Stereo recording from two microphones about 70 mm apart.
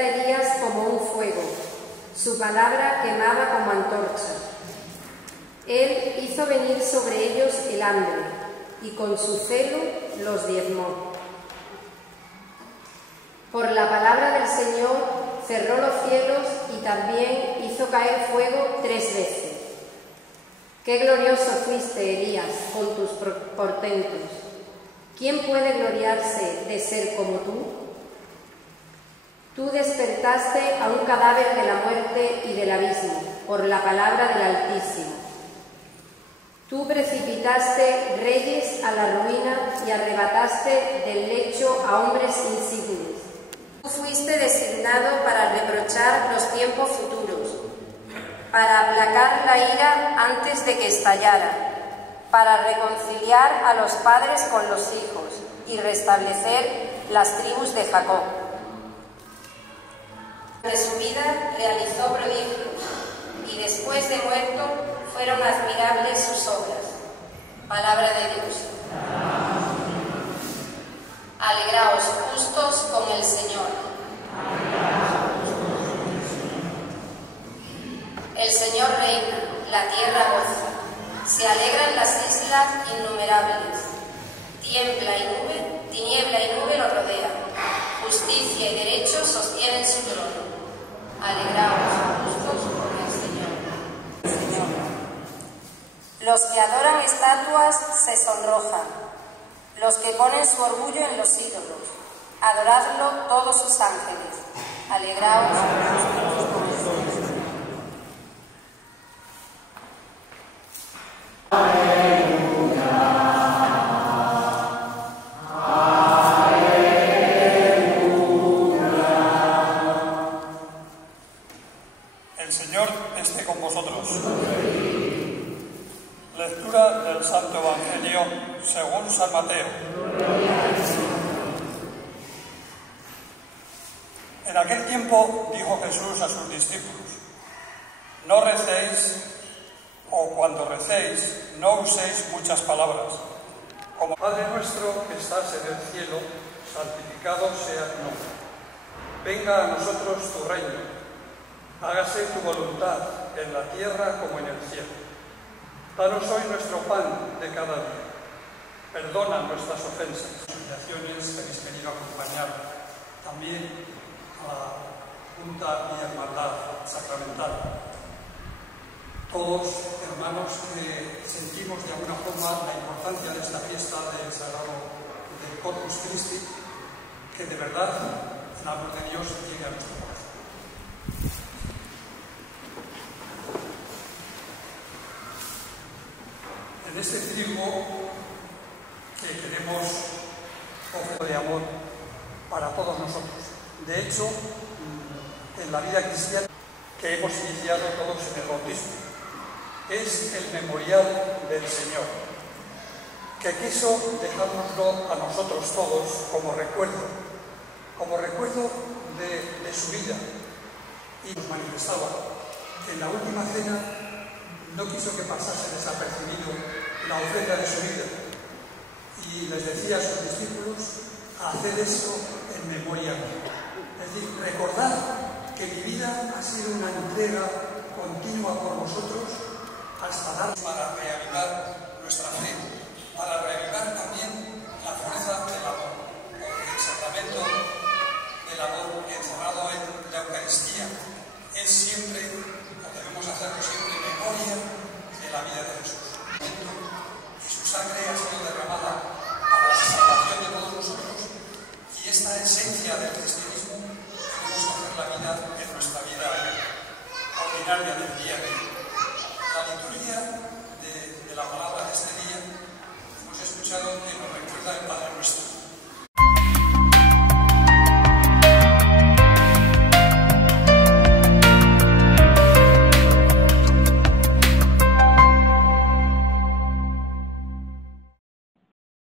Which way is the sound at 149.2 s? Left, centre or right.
Centre.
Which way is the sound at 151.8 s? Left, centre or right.
Centre.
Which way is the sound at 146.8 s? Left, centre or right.
Centre.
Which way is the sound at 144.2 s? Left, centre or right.
Centre.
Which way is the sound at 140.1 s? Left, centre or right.
Right.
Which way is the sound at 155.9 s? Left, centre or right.
Centre.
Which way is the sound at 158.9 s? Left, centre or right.
Centre.